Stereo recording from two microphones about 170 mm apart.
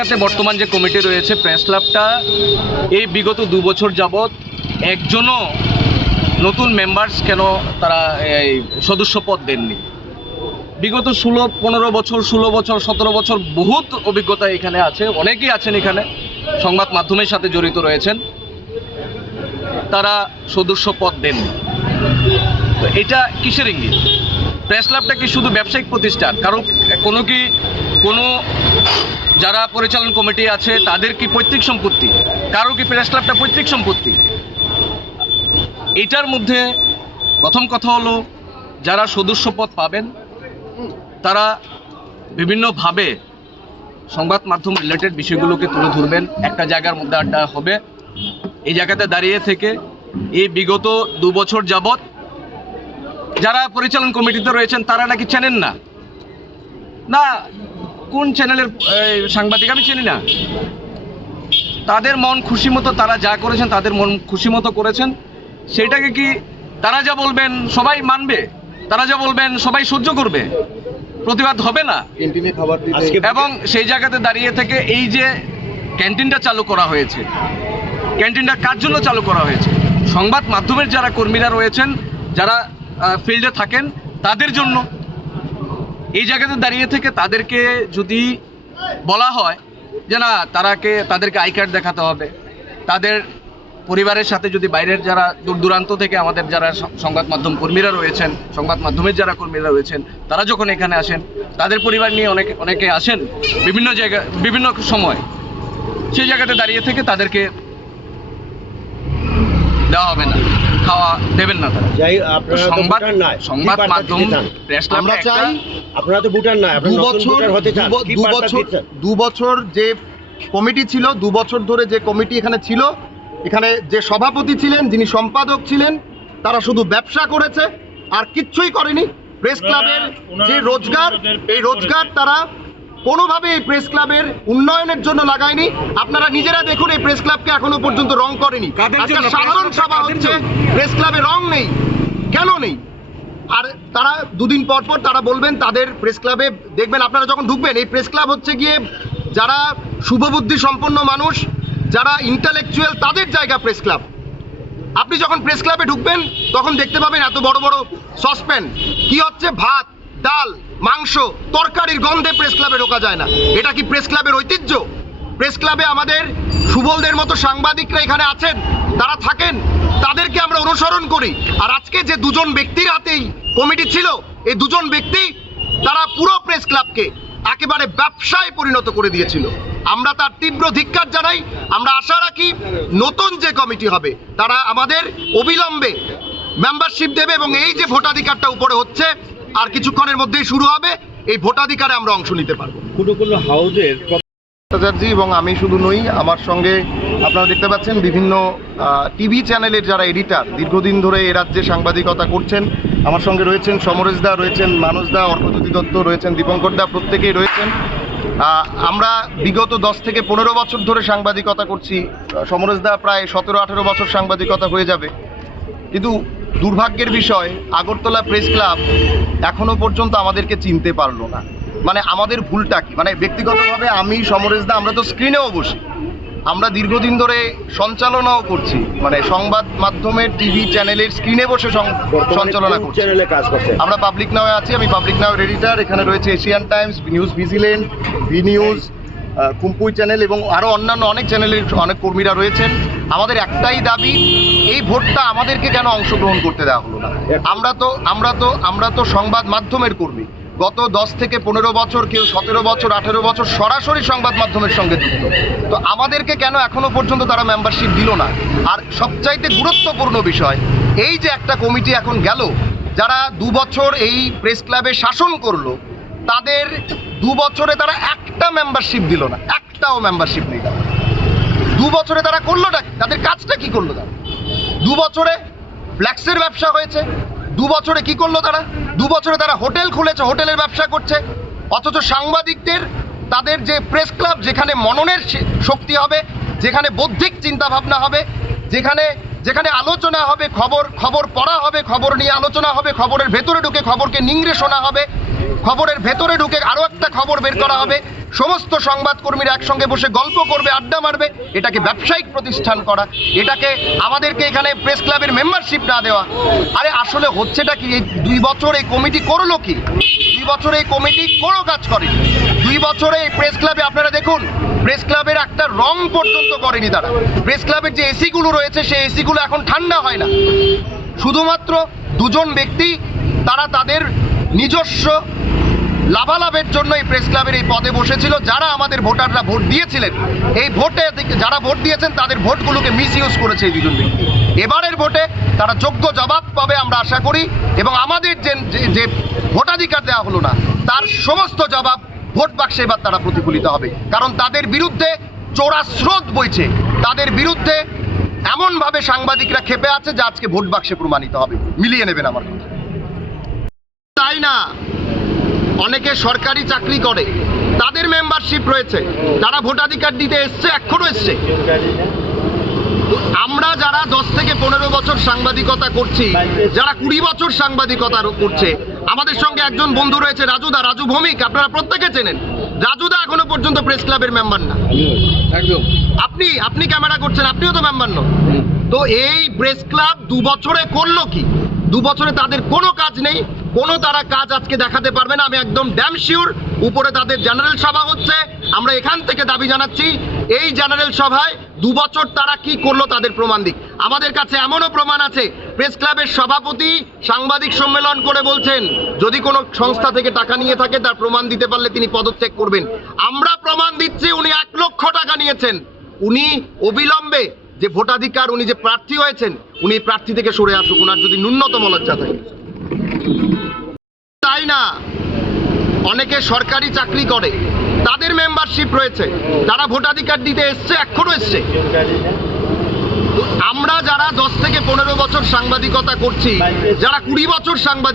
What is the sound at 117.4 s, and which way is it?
A man's voice, 80° right.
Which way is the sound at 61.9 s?
5° right (ahead or behind).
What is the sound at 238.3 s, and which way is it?
Speech, 15° right (ahead or behind).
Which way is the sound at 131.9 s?
5° right (ahead or behind).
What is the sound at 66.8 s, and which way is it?
A man's voice, 5° right (ahead or behind).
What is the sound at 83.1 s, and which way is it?
A man's voice, centre (ahead or behind).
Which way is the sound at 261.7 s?
5° right (ahead or behind).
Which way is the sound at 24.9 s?
Centre (ahead or behind).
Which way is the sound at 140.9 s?
Centre (ahead or behind).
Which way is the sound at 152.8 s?
5° right (ahead or behind).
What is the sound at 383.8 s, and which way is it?
A man's voice, 5° right (ahead or behind).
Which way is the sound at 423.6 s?
Centre (ahead or behind).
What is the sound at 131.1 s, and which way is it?
Speech, 70° right (ahead or behind).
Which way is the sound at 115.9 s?
60° right (ahead or behind).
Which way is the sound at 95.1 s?
10° right (ahead or behind).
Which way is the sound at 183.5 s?
10° right (ahead or behind).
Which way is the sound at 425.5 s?
5° right (ahead or behind).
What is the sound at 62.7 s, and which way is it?
Speech, 5° left (ahead or behind).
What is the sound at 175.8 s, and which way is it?
A man's voice, 5° right (ahead or behind).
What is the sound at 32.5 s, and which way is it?
A man's voice, 5° left (ahead or behind).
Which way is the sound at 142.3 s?
30° right (ahead or behind).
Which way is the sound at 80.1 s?
10° right (ahead or behind).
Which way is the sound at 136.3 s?
30° right (ahead or behind).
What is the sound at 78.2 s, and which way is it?
A man's voice, 5° right (ahead or behind).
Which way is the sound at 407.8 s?
10° right (ahead or behind).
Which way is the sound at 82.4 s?
10° right (ahead or behind).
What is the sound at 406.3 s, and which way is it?
A man's voice, 40° right (ahead or behind).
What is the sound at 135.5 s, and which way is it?
Speech, 5° right (ahead or behind).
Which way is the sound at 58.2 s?
10° right (ahead or behind).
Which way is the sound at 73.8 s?
Centre (ahead or behind).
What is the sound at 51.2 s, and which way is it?
Speech, 35° right (ahead or behind).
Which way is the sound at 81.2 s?
5° left (ahead or behind).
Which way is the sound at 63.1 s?
5° right (ahead or behind).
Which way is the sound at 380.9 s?
35° right (ahead or behind).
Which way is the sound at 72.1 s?
30° left (ahead or behind).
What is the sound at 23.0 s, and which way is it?
Speech, centre (ahead or behind).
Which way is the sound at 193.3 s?
45° left (ahead or behind).